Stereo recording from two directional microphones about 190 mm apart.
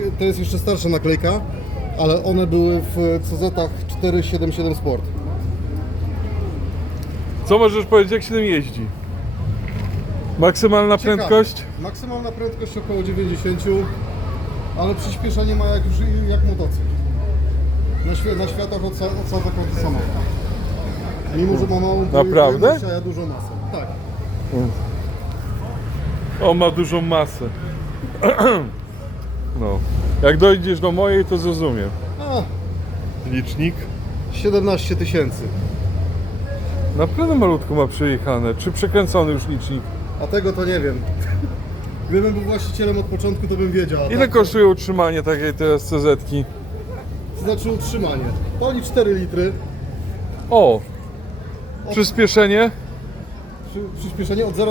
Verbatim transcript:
To jest jeszcze starsza naklejka, ale one były w C Z-ach cztery siedem siedem Sport. Co możesz powiedzieć, jak się tym jeździ? Maksymalna Ciekawe. prędkość? Maksymalna prędkość około dziewięćdziesiąt, ale przyspieszenie ma jak, już, jak motocykl. Na, świ na światach odsadza każdy samochód. Mimo, że ma małą pojemność, a ja dużą masę. Tak. On ma dużą masę. No. Jak dojdziesz do mojej, to zrozumiem. A. Licznik? siedemnaście tysięcy. Naprawdę malutko ma przejechane. Czy przekręcony już licznik? A tego to nie wiem. Gdybym był właścicielem od początku, to bym wiedział. Ile tak kosztuje utrzymanie takiej teraz C Z-ki? To znaczy utrzymanie. Pali cztery litry. O! Przyspieszenie? Przy, przyspieszenie od zera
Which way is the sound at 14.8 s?
35° left (ahead or behind).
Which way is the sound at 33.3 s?
5° left (ahead or behind).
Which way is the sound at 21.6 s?
15° left (ahead or behind).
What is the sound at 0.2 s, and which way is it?
Speech, 35° left (ahead or behind).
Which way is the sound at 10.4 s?
15° left (ahead or behind).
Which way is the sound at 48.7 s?
40° left (ahead or behind).